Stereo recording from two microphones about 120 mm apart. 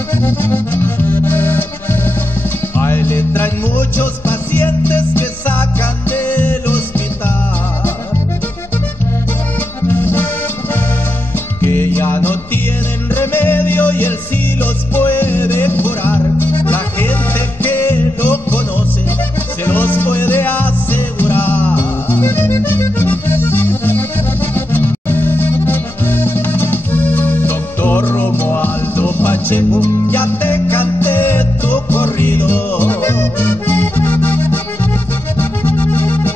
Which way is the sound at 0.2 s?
20° left (ahead or behind).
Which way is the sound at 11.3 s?
20° left (ahead or behind).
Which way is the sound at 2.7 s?
20° left (ahead or behind).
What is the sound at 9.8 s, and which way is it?
Accordion, 20° left (ahead or behind).